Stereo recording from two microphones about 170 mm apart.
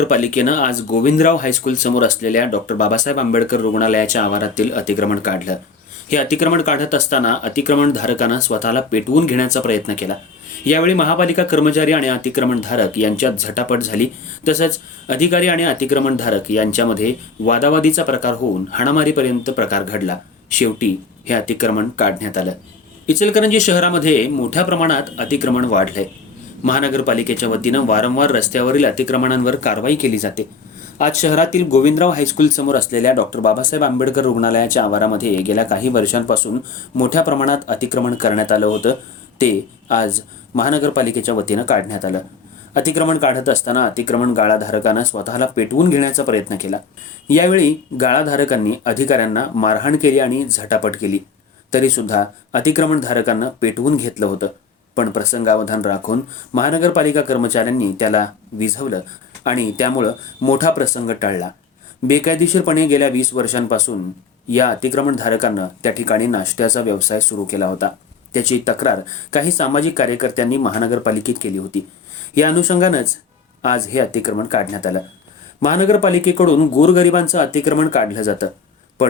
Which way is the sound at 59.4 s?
45° left (ahead or behind).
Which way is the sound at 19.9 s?
50° left (ahead or behind).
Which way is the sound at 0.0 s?
45° left (ahead or behind).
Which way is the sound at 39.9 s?
45° left (ahead or behind).